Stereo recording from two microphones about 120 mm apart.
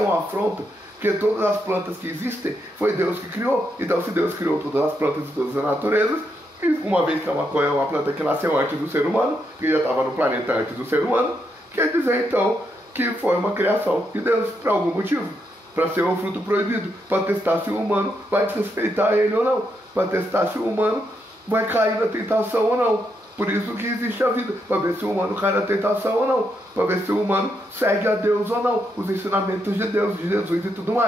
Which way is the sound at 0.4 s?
15° right (ahead or behind).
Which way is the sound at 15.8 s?
15° right (ahead or behind).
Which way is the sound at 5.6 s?
15° right (ahead or behind).